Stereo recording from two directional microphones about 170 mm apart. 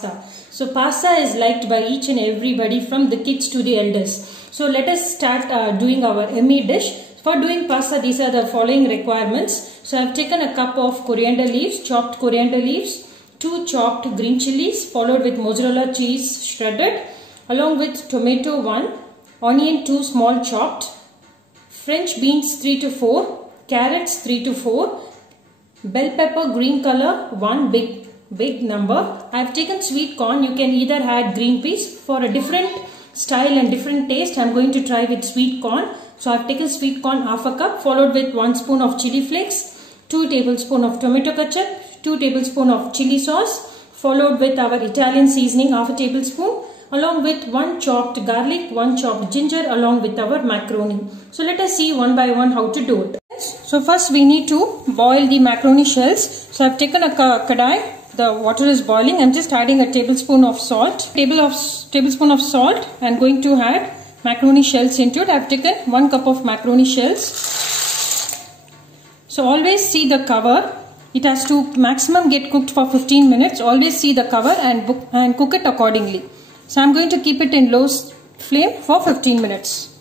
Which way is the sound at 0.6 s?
25° right (ahead or behind).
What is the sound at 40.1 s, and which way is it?
A woman's voice, 25° right (ahead or behind).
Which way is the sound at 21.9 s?
25° right (ahead or behind).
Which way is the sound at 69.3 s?
30° right (ahead or behind).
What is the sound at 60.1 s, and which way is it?
A woman's voice, 25° right (ahead or behind).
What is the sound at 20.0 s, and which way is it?
A woman's voice, 25° right (ahead or behind).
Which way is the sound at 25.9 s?
25° right (ahead or behind).